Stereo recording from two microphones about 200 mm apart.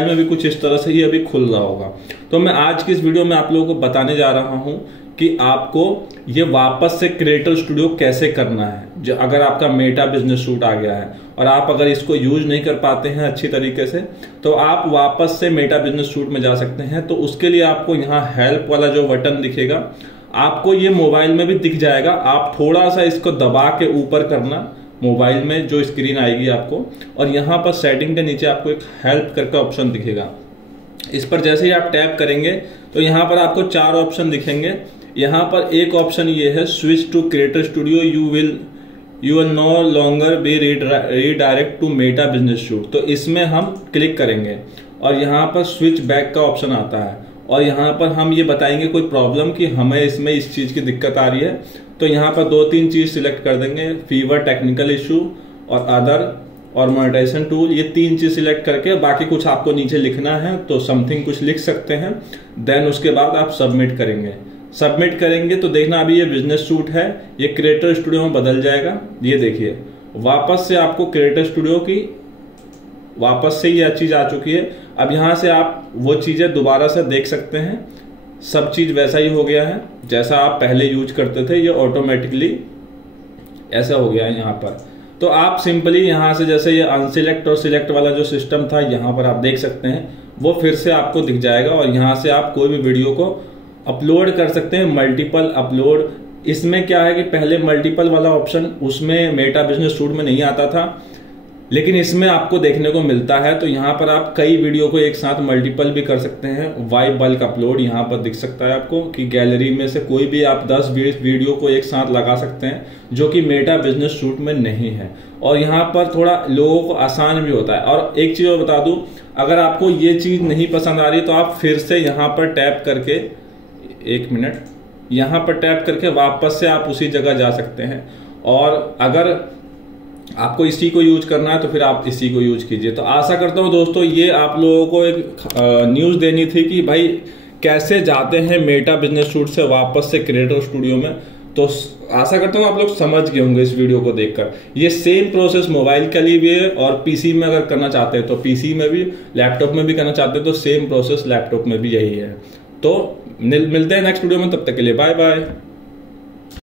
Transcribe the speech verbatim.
में भी कुछ इस तरह से ये अभी खुल रहा होगा। तो मैं आज की इस वीडियो में आप लोगों को बताने जा रहा हूं कि आपको ये वापस से क्रिएटर स्टूडियो कैसे करना है। जो अगर आपका मेटा बिजनेस सूट आ गया है और आप अगर इसको यूज नहीं कर पाते हैं अच्छी तरीके से, तो आप वापस से मेटा बिजनेस सूट में जा सकते हैं। तो उसके लिए आपको यहाँ हेल्प वाला जो बटन दिखेगा, आपको ये मोबाइल में भी दिख जाएगा। आप थोड़ा सा इसको दबा के ऊपर करना, मोबाइल में जो स्क्रीन आएगी आपको, और यहाँ पर सेटिंग के नीचे आपको एक हेल्प करके ऑप्शन दिखेगा। इस पर जैसे ही आप टैप करेंगे तो यहाँ पर आपको चार ऑप्शन दिखेंगे। यहाँ पर एक ऑप्शन ये है switch to creator studio, you will you will know longer be redirect to Meta business suit. तो इसमें हम क्लिक करेंगे और यहाँ पर स्विच बैक का ऑप्शन आता है और यहाँ पर हम ये बताएंगे कोई प्रॉब्लम कि हमें इसमें इस चीज की दिक्कत आ रही है। तो यहाँ पर दो तीन चीज सिलेक्ट कर देंगे, फीवर, टेक्निकल इशू और अदर और मोनेटाइजेशन टूल। ये तीन चीज सिलेक्ट करके बाकी कुछ आपको नीचे लिखना है तो समथिंग कुछ लिख सकते हैं। देन उसके बाद आप सबमिट करेंगे। सबमिट करेंगे तो देखना अभी ये बिजनेस सूट है, ये क्रिएटर स्टूडियो में बदल जाएगा। ये देखिए वापस से आपको क्रिएटर स्टूडियो की वापस से यह चीज आ चुकी है। अब यहां से आप वो चीजें दोबारा से देख सकते हैं। सब चीज वैसा ही हो गया है जैसा आप पहले यूज करते थे। ये ऑटोमेटिकली ऐसा हो गया है यहाँ पर। तो आप सिंपली यहाँ से जैसे ये अनसिलेक्ट और सिलेक्ट वाला जो सिस्टम था यहाँ पर आप देख सकते हैं, वो फिर से आपको दिख जाएगा और यहाँ से आप कोई भी वीडियो को अपलोड कर सकते हैं। मल्टीपल अपलोड, इसमें क्या है कि पहले मल्टीपल वाला ऑप्शन उसमें मेटा बिजनेस सूट में नहीं आता था, लेकिन इसमें आपको देखने को मिलता है। तो यहाँ पर आप कई वीडियो को एक साथ मल्टीपल भी कर सकते हैं। वाई बल्क अपलोड यहाँ पर दिख सकता है आपको कि गैलरी में से कोई भी आप दस बीस वीडियो को एक साथ लगा सकते हैं, जो कि मेटा बिजनेस सूट में नहीं है। और यहाँ पर थोड़ा लोगों को आसान भी होता है। और एक चीज और बता दूं, अगर आपको ये चीज नहीं पसंद आ रही तो आप फिर से यहाँ पर टैप करके, एक मिनट, यहाँ पर टैप करके वापस से आप उसी जगह जा सकते हैं। और अगर आपको इसी को यूज करना है तो फिर आप इसी को यूज कीजिए। तो आशा करता हूं दोस्तों ये आप लोगों को एक न्यूज देनी थी कि भाई कैसे जाते हैं मेटा बिजनेस सूट से वापस से क्रिएटर स्टूडियो में। तो आशा करता हूं आप लोग समझ गए होंगे इस वीडियो को देखकर। ये सेम प्रोसेस मोबाइल के लिए भी है और पीसी में अगर करना चाहते हैं तो पीसी में भी, लैपटॉप में भी करना चाहते हैं तो सेम प्रोसेस लैपटॉप में भी यही है। तो मिलते हैं नेक्स्ट वीडियो में, तब तक के लिए बाय बाय।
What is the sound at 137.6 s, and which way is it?
Speech, 35° left (ahead or behind).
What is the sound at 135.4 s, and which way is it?
A man's voice, 65° left (ahead or behind).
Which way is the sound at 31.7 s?
35° left (ahead or behind).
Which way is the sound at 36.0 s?
30° left (ahead or behind).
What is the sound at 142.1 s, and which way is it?
Speech, 35° left (ahead or behind).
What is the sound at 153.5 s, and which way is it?
Speech, 30° left (ahead or behind).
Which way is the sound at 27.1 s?
30° left (ahead or behind).